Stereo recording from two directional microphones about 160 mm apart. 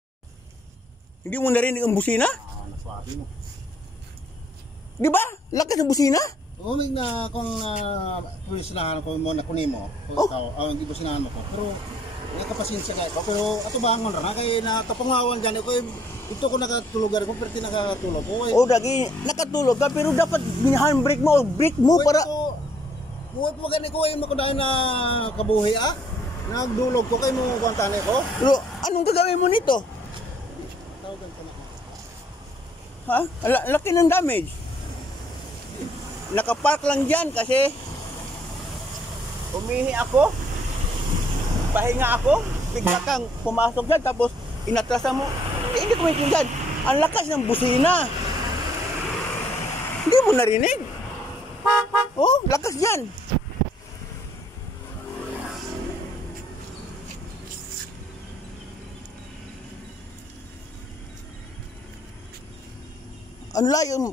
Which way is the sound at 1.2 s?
10° left (ahead or behind).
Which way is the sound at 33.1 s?
10° left (ahead or behind).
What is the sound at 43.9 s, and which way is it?
Speech, 15° left (ahead or behind).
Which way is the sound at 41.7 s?
15° right (ahead or behind).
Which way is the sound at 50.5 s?
40° left (ahead or behind).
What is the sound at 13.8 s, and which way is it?
A man's voice, 40° left (ahead or behind).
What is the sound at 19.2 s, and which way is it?
A man's voice, 20° left (ahead or behind).